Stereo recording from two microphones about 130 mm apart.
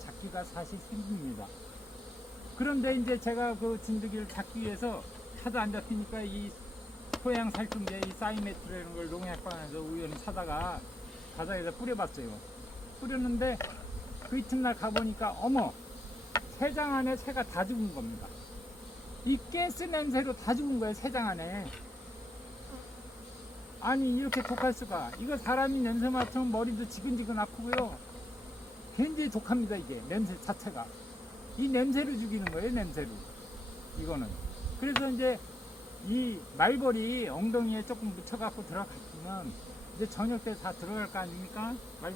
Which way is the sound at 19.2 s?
25° left (ahead or behind).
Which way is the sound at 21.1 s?
25° left (ahead or behind).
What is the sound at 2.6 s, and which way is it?
Speech, 20° left (ahead or behind).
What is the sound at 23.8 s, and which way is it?
Speech, 20° left (ahead or behind).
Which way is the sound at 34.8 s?
20° left (ahead or behind).